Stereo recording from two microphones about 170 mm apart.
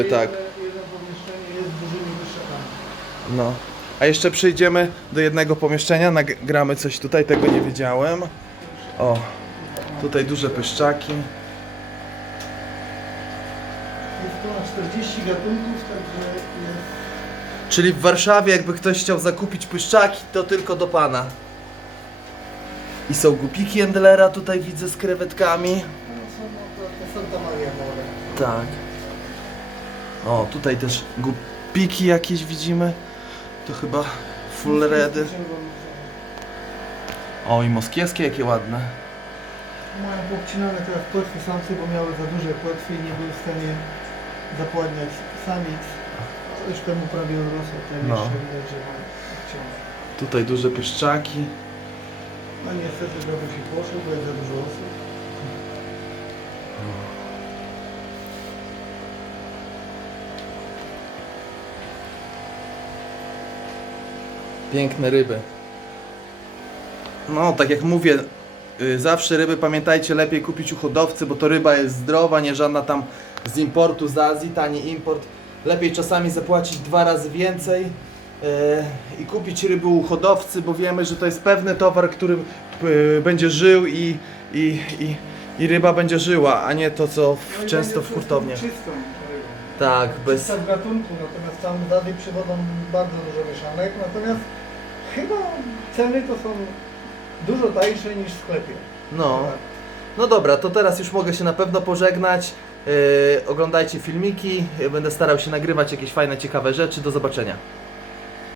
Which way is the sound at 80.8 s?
25° right (ahead or behind).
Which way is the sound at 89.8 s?
15° right (ahead or behind).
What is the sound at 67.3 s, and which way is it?
Music, 5° right (ahead or behind).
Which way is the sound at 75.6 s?
40° right (ahead or behind).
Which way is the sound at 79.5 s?
40° right (ahead or behind).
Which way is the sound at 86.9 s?
Centre (ahead or behind).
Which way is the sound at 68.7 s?
5° right (ahead or behind).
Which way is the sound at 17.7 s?
Centre (ahead or behind).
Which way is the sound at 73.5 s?
25° right (ahead or behind).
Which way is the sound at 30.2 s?
Centre (ahead or behind).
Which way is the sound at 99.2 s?
15° right (ahead or behind).